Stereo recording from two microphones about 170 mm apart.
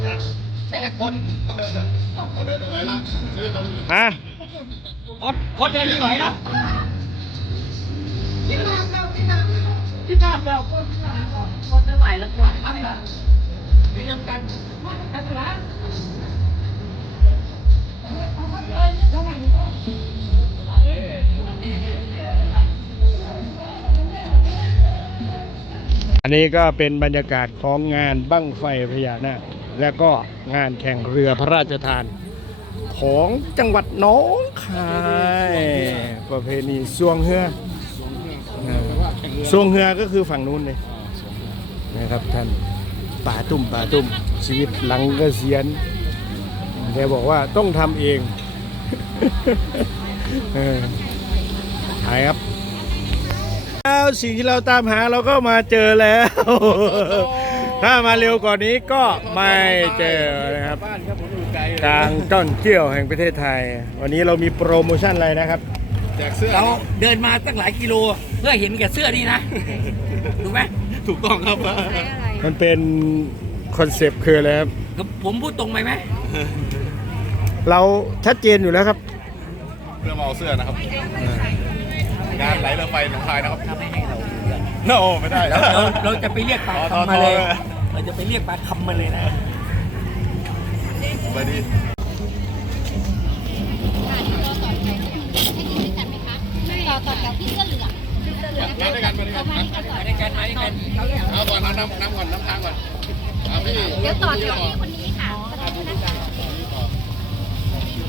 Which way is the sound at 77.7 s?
20° left (ahead or behind).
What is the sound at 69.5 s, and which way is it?
A man's voice, 50° left (ahead or behind).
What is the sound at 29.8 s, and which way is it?
Speech, 55° left (ahead or behind).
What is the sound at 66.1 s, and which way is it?
A man's voice, 70° left (ahead or behind).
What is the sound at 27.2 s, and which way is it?
Speech, 25° left (ahead or behind).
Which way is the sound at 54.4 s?
5° left (ahead or behind).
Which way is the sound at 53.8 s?
10° left (ahead or behind).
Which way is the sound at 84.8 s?
15° left (ahead or behind).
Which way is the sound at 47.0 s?
20° left (ahead or behind).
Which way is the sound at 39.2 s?
45° left (ahead or behind).